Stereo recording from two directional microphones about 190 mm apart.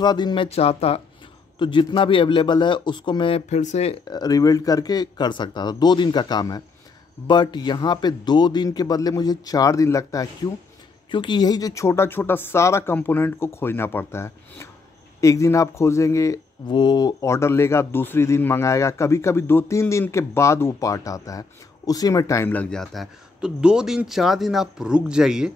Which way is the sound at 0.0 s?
20° left (ahead or behind).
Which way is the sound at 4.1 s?
20° left (ahead or behind).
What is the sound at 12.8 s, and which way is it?
Speech, 10° left (ahead or behind).